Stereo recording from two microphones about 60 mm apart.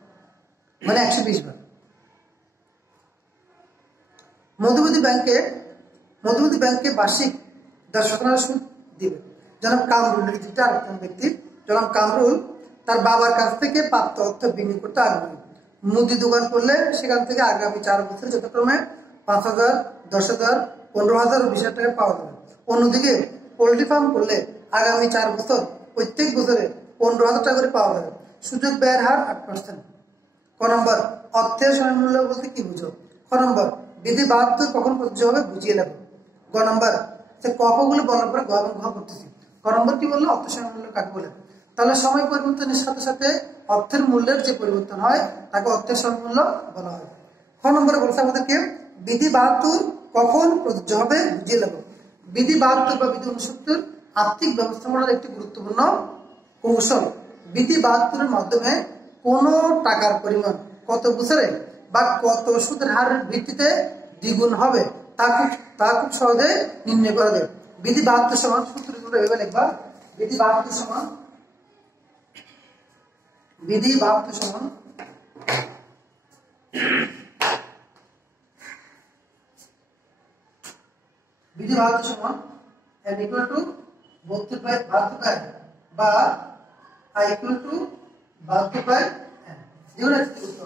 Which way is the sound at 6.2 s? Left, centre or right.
Right.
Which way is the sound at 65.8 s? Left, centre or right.
Right.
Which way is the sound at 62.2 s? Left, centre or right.
Left.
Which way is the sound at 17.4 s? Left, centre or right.
Right.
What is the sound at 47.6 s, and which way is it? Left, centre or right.
A woman's voice, right.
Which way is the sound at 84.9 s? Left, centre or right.
Right.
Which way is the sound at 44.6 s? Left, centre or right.
Right.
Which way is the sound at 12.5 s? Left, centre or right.
Right.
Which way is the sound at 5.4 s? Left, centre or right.
Right.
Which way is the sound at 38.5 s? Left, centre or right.
Right.